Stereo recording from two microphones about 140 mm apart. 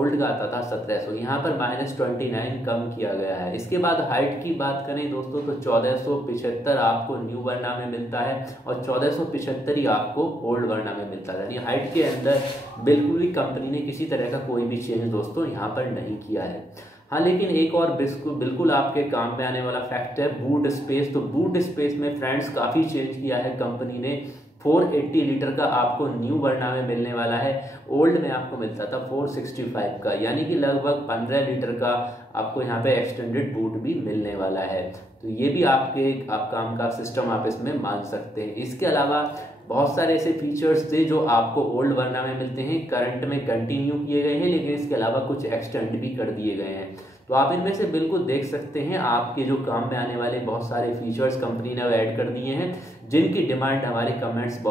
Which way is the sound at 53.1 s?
20° left (ahead or behind).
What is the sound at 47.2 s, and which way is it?
Speech, 20° left (ahead or behind).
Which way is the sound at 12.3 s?
20° left (ahead or behind).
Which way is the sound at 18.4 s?
20° left (ahead or behind).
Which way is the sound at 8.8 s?
20° left (ahead or behind).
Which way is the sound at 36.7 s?
20° left (ahead or behind).